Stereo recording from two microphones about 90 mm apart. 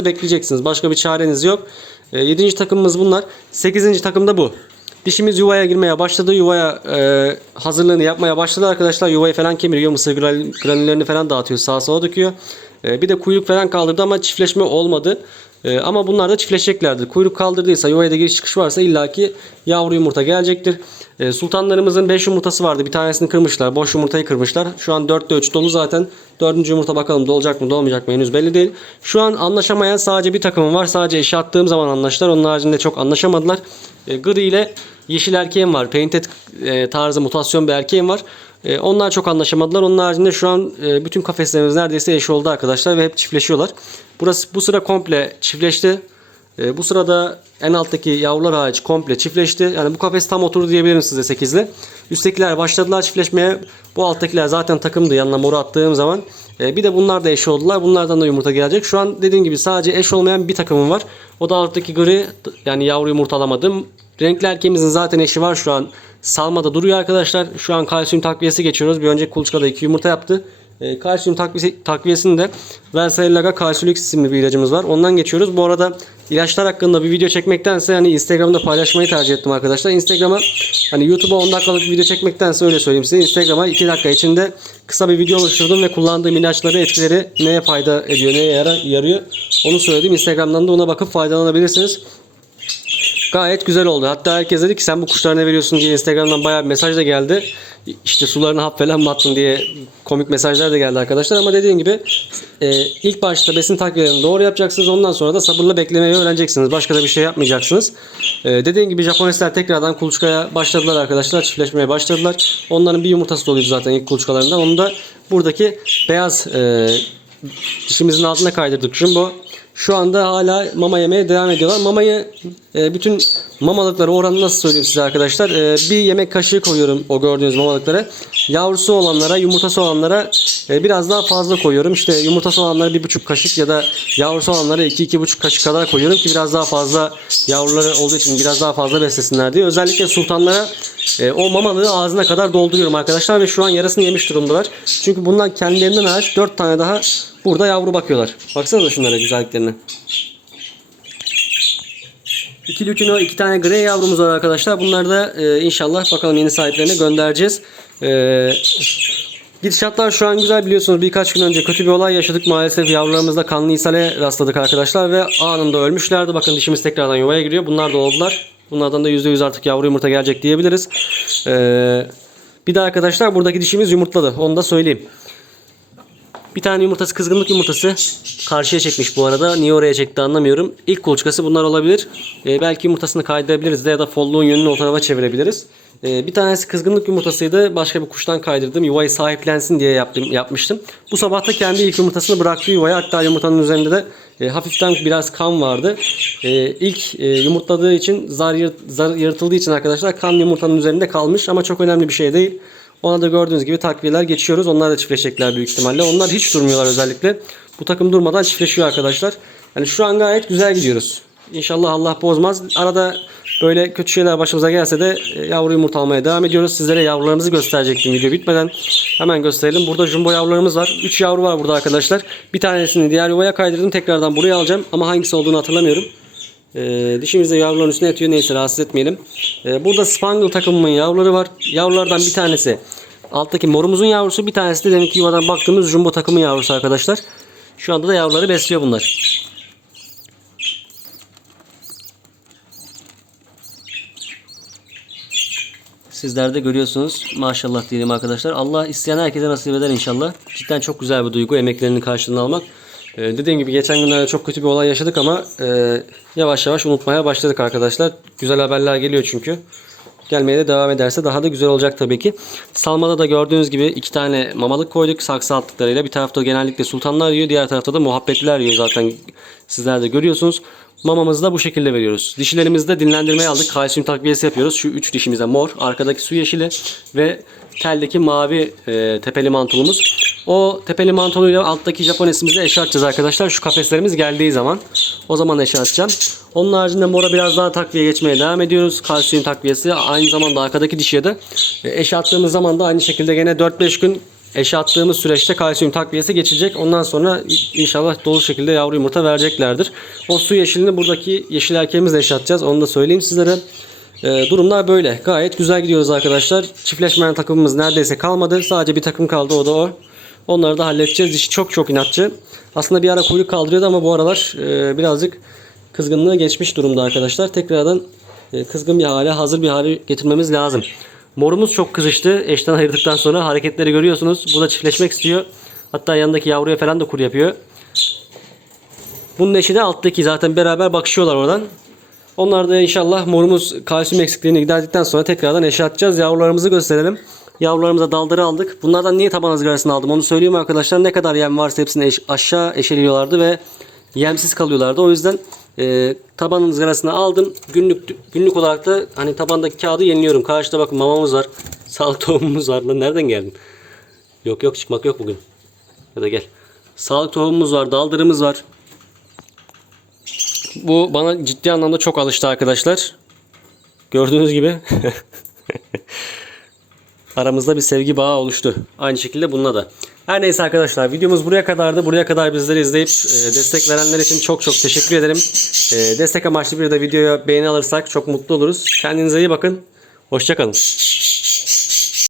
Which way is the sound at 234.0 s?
Centre (ahead or behind).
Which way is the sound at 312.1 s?
35° right (ahead or behind).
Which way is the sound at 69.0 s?
35° right (ahead or behind).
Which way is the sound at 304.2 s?
90° right.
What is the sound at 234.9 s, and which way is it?
Speech, 40° right (ahead or behind).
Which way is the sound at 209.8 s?
70° right (ahead or behind).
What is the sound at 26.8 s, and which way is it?
Speech, 75° right (ahead or behind).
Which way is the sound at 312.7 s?
45° right (ahead or behind).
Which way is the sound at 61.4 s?
10° right (ahead or behind).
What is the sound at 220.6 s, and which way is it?
A man's voice, 10° right (ahead or behind).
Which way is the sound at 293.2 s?
15° left (ahead or behind).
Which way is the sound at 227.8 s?
10° left (ahead or behind).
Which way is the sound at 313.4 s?
65° right (ahead or behind).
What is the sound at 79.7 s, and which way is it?
Speech, 60° right (ahead or behind).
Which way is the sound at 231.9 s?
15° left (ahead or behind).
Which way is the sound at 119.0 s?
Centre (ahead or behind).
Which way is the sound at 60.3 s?
30° right (ahead or behind).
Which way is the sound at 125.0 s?
25° right (ahead or behind).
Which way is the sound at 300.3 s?
20° right (ahead or behind).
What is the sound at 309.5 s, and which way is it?
A man's voice, 5° right (ahead or behind).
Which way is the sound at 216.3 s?
25° right (ahead or behind).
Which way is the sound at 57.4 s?
65° right (ahead or behind).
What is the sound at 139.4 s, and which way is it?
Speech, 25° right (ahead or behind).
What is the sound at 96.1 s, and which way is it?
A man's voice, 15° right (ahead or behind).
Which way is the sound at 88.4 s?
65° right (ahead or behind).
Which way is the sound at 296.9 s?
30° right (ahead or behind).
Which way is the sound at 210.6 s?
35° right (ahead or behind).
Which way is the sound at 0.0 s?
75° right (ahead or behind).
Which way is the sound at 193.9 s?
50° right (ahead or behind).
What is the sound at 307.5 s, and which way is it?
Speech, 35° right (ahead or behind).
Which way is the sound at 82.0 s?
30° right (ahead or behind).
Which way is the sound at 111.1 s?
90° right.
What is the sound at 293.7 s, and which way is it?
A man's voice, 5° right (ahead or behind).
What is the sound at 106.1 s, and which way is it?
Speech, 35° right (ahead or behind).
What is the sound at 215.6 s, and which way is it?
Speech, 50° right (ahead or behind).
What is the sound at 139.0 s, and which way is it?
Speech, 40° right (ahead or behind).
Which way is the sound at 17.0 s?
45° right (ahead or behind).